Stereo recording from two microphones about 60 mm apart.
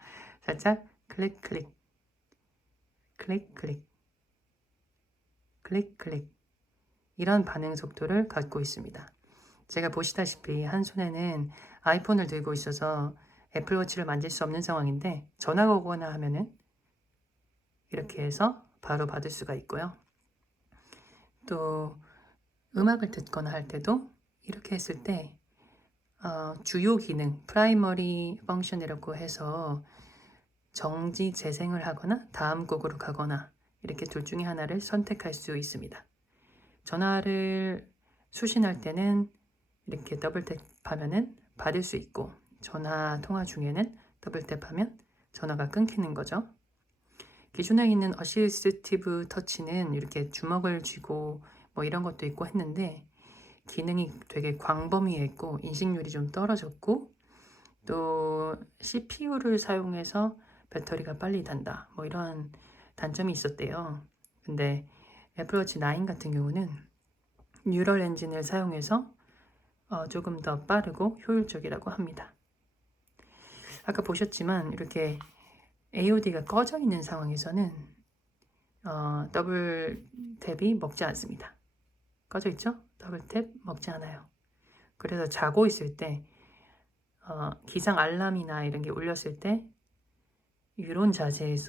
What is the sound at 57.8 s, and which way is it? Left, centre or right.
Speech, right.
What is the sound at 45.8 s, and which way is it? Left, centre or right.
Speech, right.